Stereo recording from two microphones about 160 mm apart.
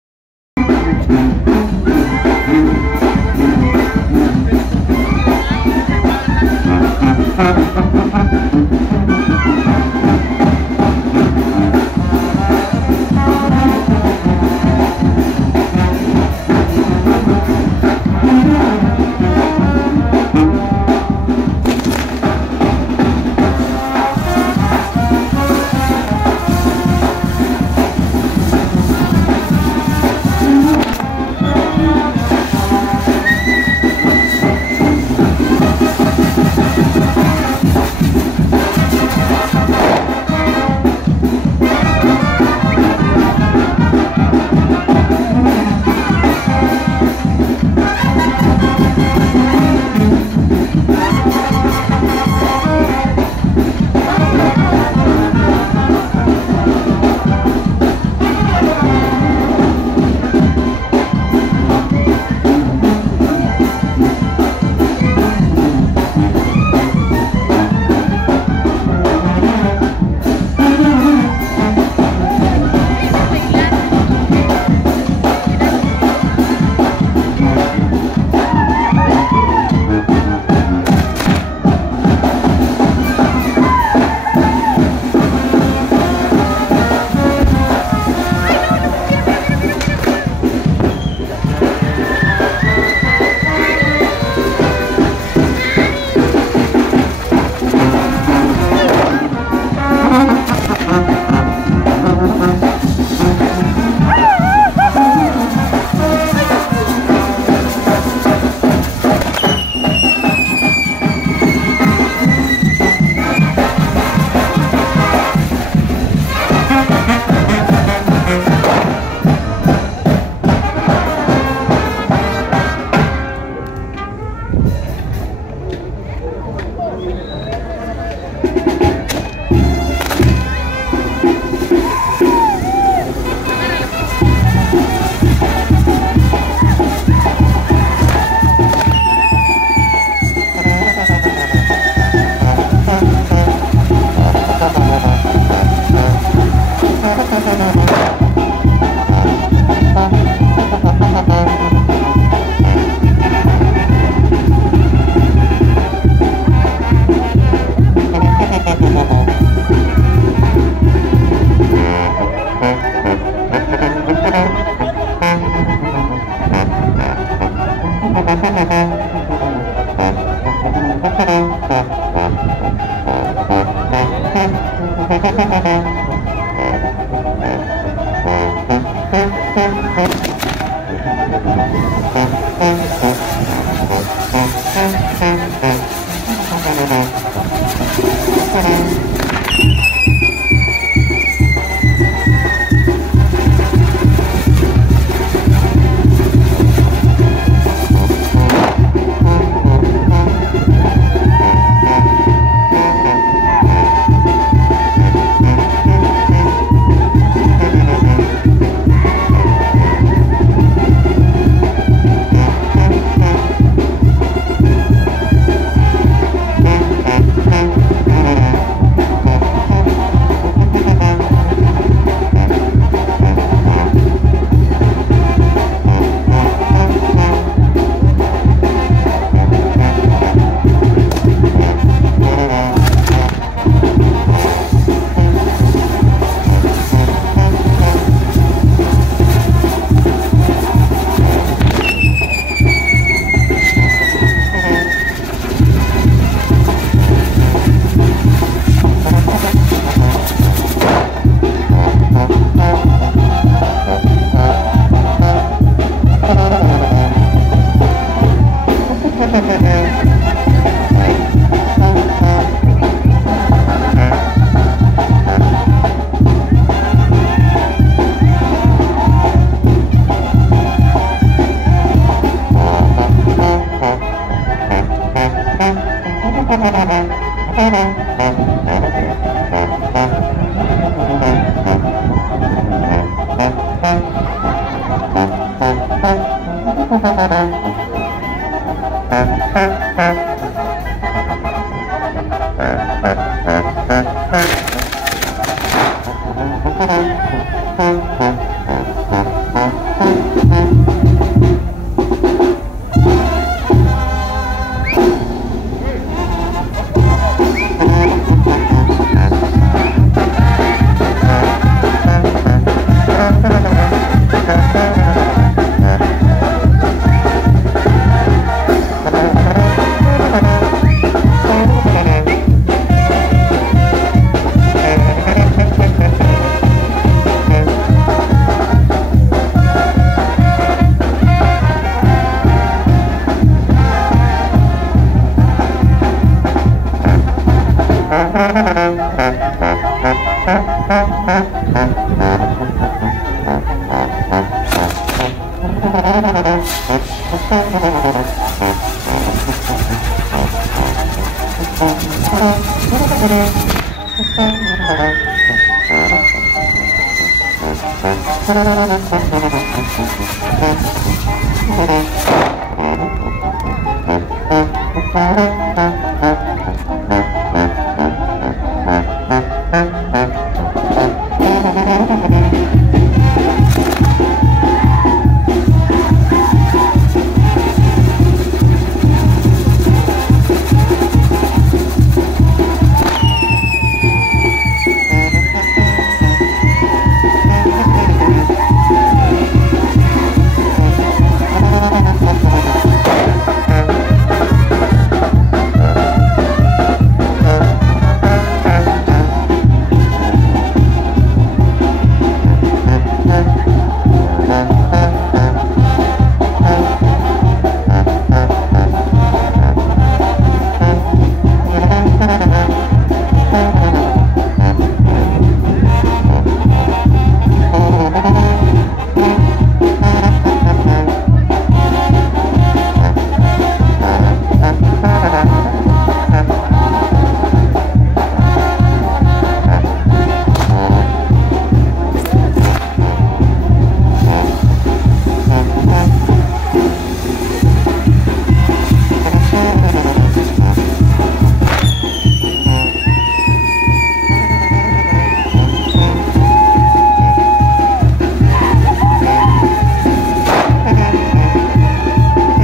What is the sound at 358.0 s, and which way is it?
Speech, 30° right (ahead or behind).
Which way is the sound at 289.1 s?
15° right (ahead or behind).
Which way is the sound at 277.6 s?
50° right (ahead or behind).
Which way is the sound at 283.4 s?
45° right (ahead or behind).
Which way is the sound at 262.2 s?
40° right (ahead or behind).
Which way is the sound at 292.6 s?
20° left (ahead or behind).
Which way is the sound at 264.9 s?
35° right (ahead or behind).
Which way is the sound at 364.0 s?
40° right (ahead or behind).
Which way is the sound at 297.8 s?
35° right (ahead or behind).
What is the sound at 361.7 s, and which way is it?
Speech, 45° right (ahead or behind).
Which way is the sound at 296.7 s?
35° right (ahead or behind).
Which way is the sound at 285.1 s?
40° right (ahead or behind).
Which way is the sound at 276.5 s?
50° right (ahead or behind).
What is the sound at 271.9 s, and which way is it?
Music, 40° right (ahead or behind).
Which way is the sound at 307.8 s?
40° right (ahead or behind).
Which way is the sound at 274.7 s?
50° right (ahead or behind).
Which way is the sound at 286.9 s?
35° right (ahead or behind).